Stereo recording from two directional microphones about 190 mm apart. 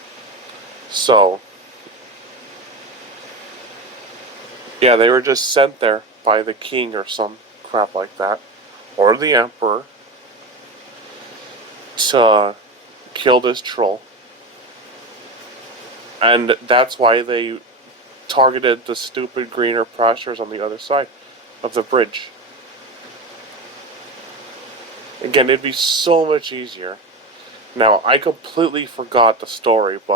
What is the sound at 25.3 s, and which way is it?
Speech, 25° right (ahead or behind).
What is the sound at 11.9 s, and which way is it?
Speech, 25° right (ahead or behind).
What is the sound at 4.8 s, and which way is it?
Speech, 30° right (ahead or behind).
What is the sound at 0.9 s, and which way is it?
Speech, 25° right (ahead or behind).